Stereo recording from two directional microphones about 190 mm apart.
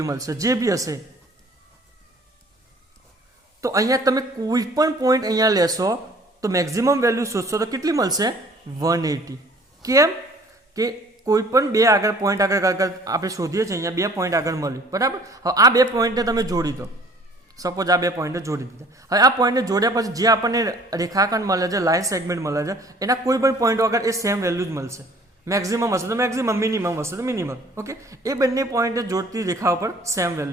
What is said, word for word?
મળશે જે બી હશે. તો અહીંયા તમે કોઈ પણ પોઈન્ટ અહીંયા લેશો તો મેક્સિમમ વેલ્યુ શોધશો તો કેટલી મળશે? One eighty. કેમ કે કોઈ પણ બે આગળ પોઈન્ટ આગળ આગળ આપણે શોધીએ છીએ, અહીંયા બે પોઈન્ટ આગળ મળ્યું, બરાબર. હવે આ બે પોઈન્ટને તમે જોડી દો. સપોઝ આ બે પોઈન્ટને જોડી દીધા. હવે આ પોઈન્ટને જોડ્યા પછી જે આપણને રેખાખંડ મળે છે, લાઇન સેગમેન્ટ મળે છે, એના કોઈ પણ પોઈન્ટ આગળ એ સેમ વેલ્યુ જ મળશે. મેક્સિમમ હશે તો મેક્સિમમ, મિનિમમ હશે તો મિનિમમ. ઓકે, એ બંને પોઈન્ટને જોડતી રેખા ઉપર સેમ વેલ્યુ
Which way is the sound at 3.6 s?
15° right (ahead or behind).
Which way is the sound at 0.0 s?
15° right (ahead or behind).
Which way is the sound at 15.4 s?
20° right (ahead or behind).